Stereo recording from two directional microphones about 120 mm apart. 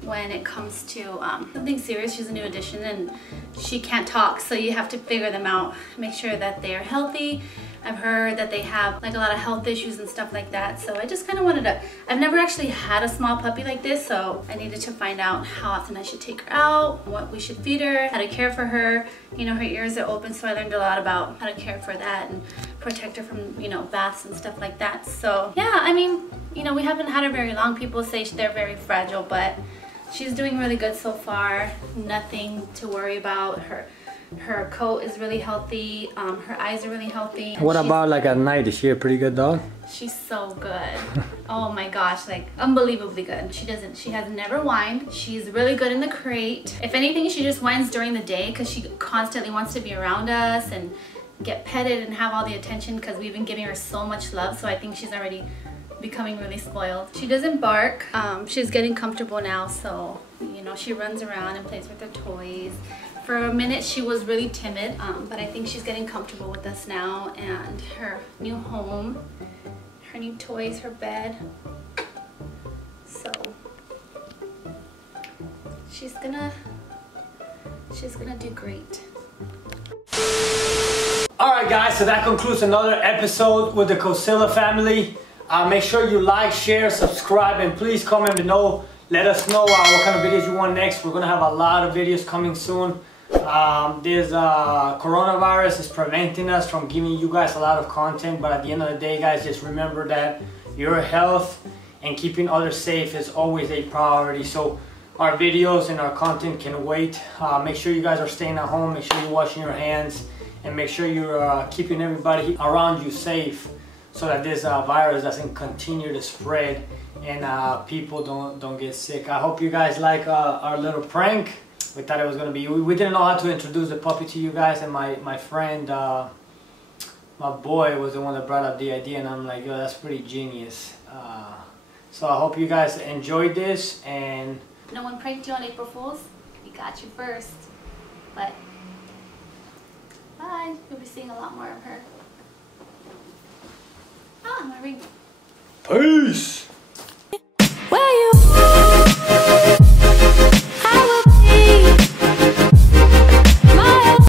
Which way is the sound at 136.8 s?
5° right (ahead or behind).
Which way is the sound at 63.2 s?
Centre (ahead or behind).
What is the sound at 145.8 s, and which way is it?
Music, centre (ahead or behind).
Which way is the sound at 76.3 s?
Centre (ahead or behind).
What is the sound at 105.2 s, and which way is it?
Speech, 5° left (ahead or behind).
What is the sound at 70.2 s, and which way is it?
A man's voice, centre (ahead or behind).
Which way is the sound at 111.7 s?
5° left (ahead or behind).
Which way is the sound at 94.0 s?
5° left (ahead or behind).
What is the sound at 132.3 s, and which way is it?
Speech, centre (ahead or behind).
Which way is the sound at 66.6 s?
Centre (ahead or behind).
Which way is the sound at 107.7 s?
5° left (ahead or behind).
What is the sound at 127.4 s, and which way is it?
Speech, 5° left (ahead or behind).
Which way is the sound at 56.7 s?
Centre (ahead or behind).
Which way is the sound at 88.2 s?
Centre (ahead or behind).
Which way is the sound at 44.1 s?
Centre (ahead or behind).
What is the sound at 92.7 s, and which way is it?
Speech, 15° left (ahead or behind).